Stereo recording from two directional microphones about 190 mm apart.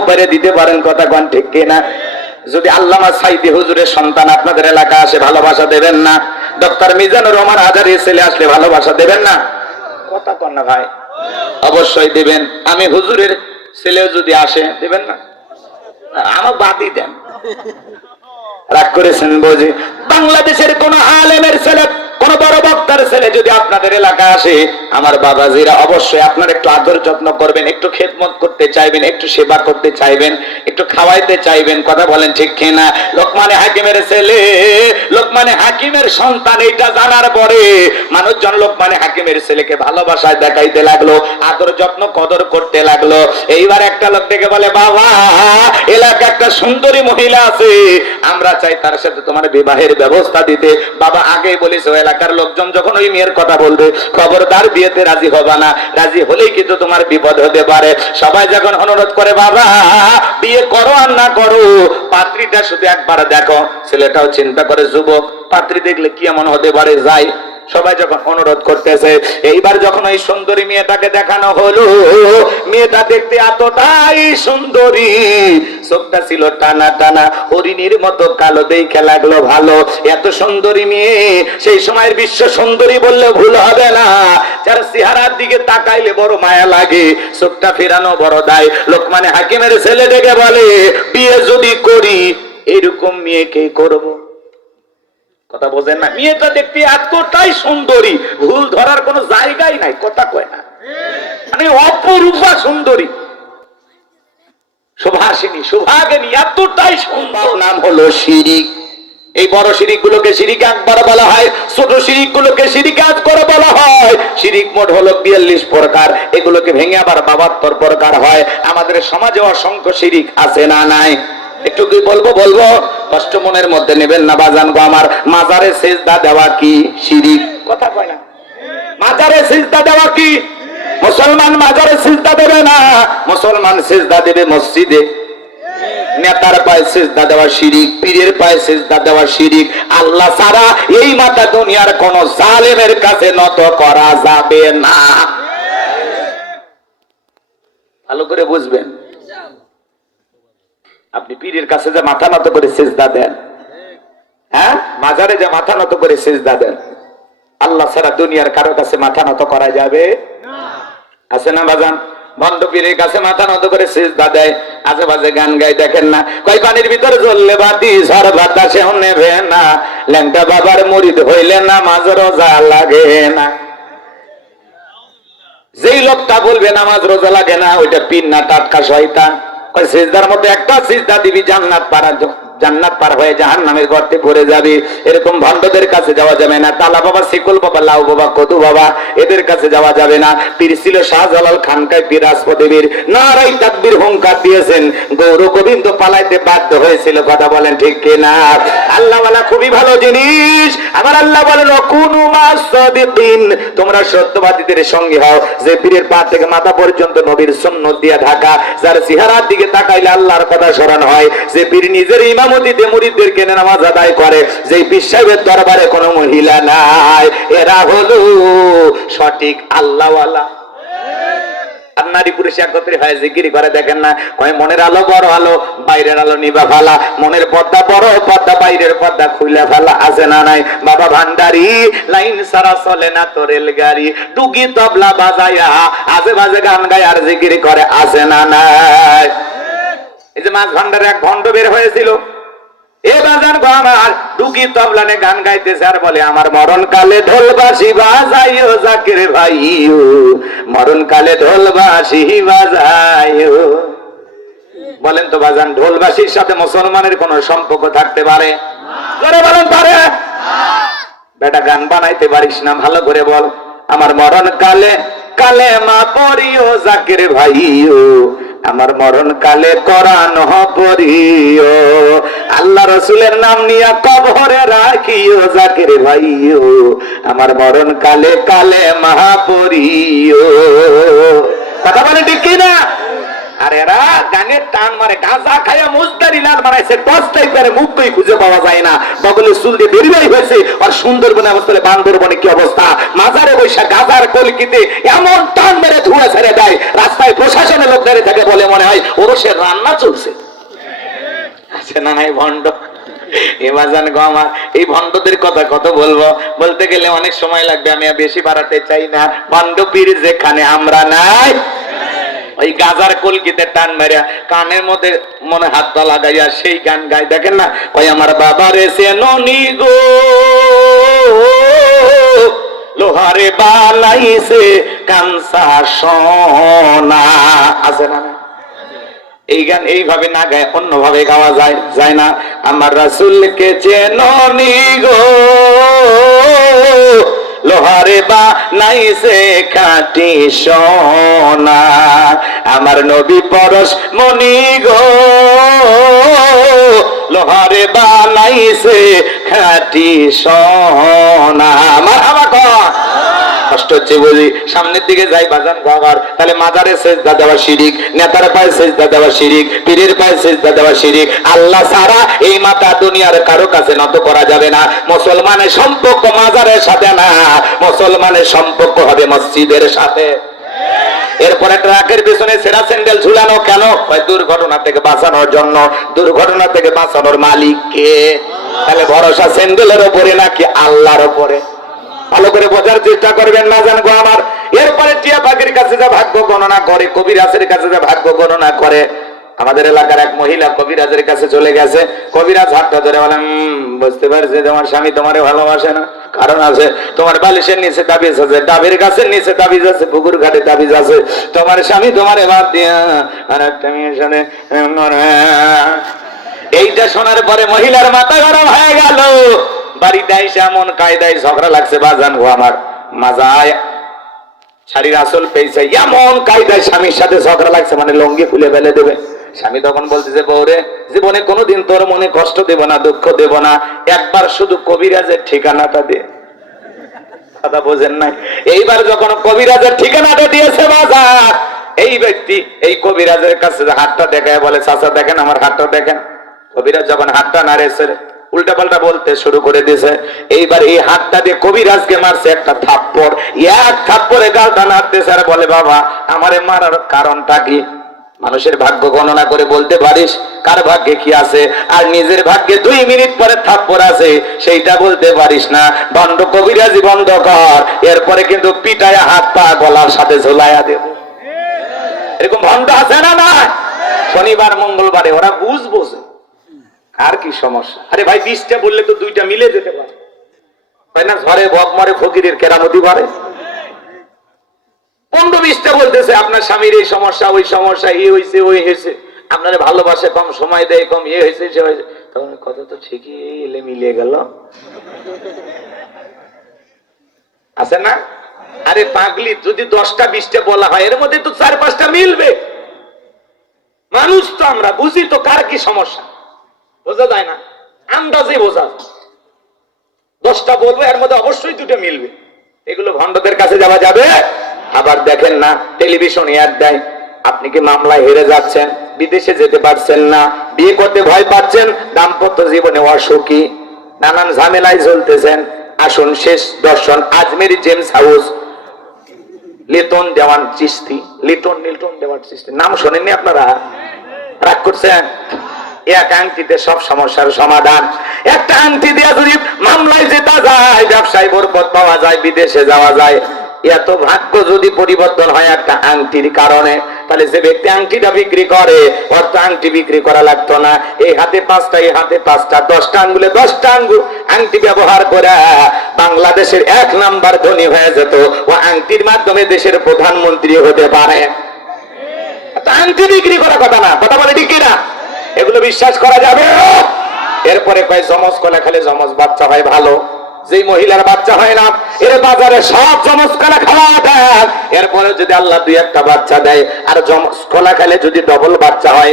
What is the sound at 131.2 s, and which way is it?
A man's voice, 35° left (ahead or behind).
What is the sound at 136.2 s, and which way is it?
A man's voice, 40° left (ahead or behind).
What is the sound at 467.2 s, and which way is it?
A man's voice, 45° left (ahead or behind).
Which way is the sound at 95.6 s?
40° left (ahead or behind).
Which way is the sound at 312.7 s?
40° left (ahead or behind).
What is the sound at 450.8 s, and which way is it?
A man's voice, 35° left (ahead or behind).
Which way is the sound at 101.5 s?
40° left (ahead or behind).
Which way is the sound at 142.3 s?
35° left (ahead or behind).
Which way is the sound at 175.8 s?
35° left (ahead or behind).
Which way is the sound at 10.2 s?
35° left (ahead or behind).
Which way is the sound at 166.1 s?
35° left (ahead or behind).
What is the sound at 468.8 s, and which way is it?
A man's voice, 50° left (ahead or behind).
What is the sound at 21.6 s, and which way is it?
A man's voice, 35° left (ahead or behind).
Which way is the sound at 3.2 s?
35° left (ahead or behind).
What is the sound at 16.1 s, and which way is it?
A man's voice, 30° left (ahead or behind).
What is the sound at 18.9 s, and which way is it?
A man's voice, 40° left (ahead or behind).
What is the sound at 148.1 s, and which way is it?
A man's voice, 40° left (ahead or behind).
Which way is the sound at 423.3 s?
35° left (ahead or behind).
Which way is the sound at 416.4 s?
50° left (ahead or behind).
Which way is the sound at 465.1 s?
45° left (ahead or behind).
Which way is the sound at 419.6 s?
45° left (ahead or behind).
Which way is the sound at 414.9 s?
40° left (ahead or behind).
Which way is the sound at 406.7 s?
35° left (ahead or behind).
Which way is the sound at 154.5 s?
35° left (ahead or behind).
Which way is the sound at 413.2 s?
30° left (ahead or behind).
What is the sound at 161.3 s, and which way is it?
A man's voice, 40° left (ahead or behind).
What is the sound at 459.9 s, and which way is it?
A man's voice, 30° left (ahead or behind).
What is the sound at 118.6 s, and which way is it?
A man's voice, 40° left (ahead or behind).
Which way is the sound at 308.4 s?
35° left (ahead or behind).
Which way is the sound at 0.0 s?
40° left (ahead or behind).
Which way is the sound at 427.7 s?
35° left (ahead or behind).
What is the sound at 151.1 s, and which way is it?
A man's voice, 40° left (ahead or behind).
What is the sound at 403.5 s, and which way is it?
Mantra, 45° left (ahead or behind).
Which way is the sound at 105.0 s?
40° left (ahead or behind).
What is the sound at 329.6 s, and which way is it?
Speech, 40° left (ahead or behind).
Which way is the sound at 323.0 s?
40° left (ahead or behind).